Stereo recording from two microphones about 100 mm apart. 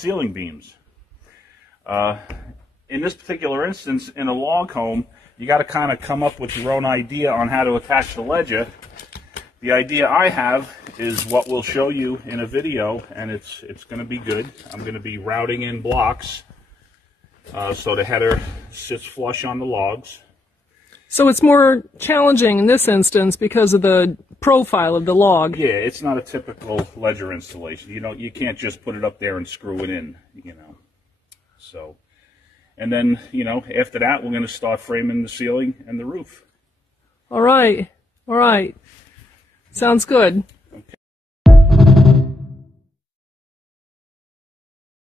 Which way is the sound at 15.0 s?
25° right (ahead or behind).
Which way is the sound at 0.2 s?
25° right (ahead or behind).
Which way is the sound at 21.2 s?
20° left (ahead or behind).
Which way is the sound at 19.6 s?
35° right (ahead or behind).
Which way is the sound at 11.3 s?
30° left (ahead or behind).